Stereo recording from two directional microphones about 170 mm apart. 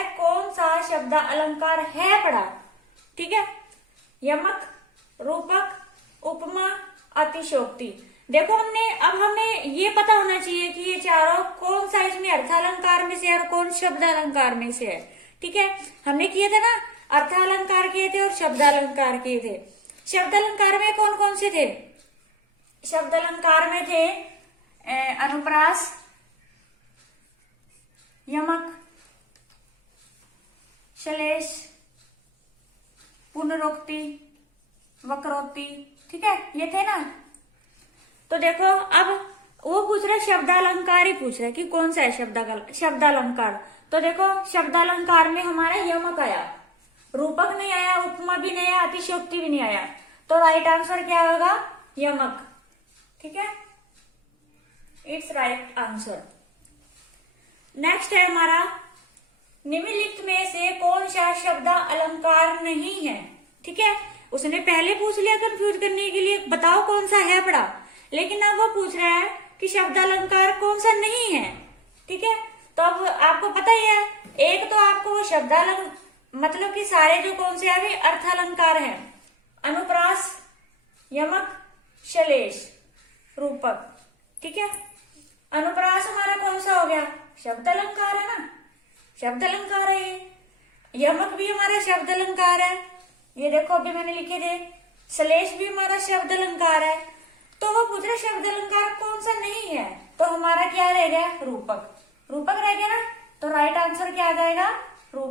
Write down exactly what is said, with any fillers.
कौन सा शब्द अलंकार है पढ़ा। ठीक है, यमक, रूपक, उपमा, अतिशयोक्ति। देखो हमने अब हमें ये पता होना चाहिए कि ये चारों कौन सा इसमें अर्थालंकार में से है और कौन शब्द अलंकार में से है। ठीक है, हमने किए थे ना, अर्थालंकार किए थे और शब्द अलंकार किए थे। शब्द अलंकार में कौन कौन से थे? शब्द अलंकार में थे अनुप्रास, यमक, श्लेष, पुनरोक्ति, वक्रोक्ति। ठीक है, ये थे ना। तो देखो अब वो पूछ रहे शब्दालंकार ही पूछ रहे कि कौन सा है शब्द शब्दालंकार। तो देखो शब्दालंकार में हमारा यमक आया, रूपक नहीं आया, उपमा भी नहीं आया, अतिशयोक्ति भी नहीं आया। तो राइट आंसर क्या होगा? यमक। ठीक है, इट्स राइट आंसर। नेक्स्ट है हमारा निम्नलिखित में से कौन सा शब्द अलंकार नहीं है। ठीक है, उसने पहले पूछ लिया कंफ्यूज करने के लिए, बताओ कौन सा है पढ़ा, लेकिन अब वो पूछ रहा है कि शब्द अलंकार कौन सा नहीं है। ठीक है, तो अब आपको पता ही है, एक तो आपको वो शब्द अलंकार मतलब कि सारे जो कौन से है वे अर्थालंकार हैं, अनुप्रास, यमक, श्लेष, रूपक। ठीक है, अनुप्रास हमारा कौन सा हो गया? शब्द अलंकार है ना, शब्द अलंकार है ये। यमक भी हमारा शब्द अलंकार है, ये देखो अभी मैंने लिखे थे। श्लेष भी हमारा शब्द अलंकार है। तो वो पूछ रहे शब्द अलंकार कौन सा नहीं है, तो हमारा क्या रह गया? रूपक। रूपक रह गया ना, तो राइट आंसर क्या आ जाएगा?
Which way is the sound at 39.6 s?
30° right (ahead or behind).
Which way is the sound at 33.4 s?
10° right (ahead or behind).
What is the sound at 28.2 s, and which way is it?
A woman's voice, 15° right (ahead or behind).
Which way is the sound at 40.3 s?
50° right (ahead or behind).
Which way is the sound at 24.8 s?
Centre (ahead or behind).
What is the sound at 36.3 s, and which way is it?
A woman's voice, 10° left (ahead or behind).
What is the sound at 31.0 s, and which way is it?
A woman's voice, 5° right (ahead or behind).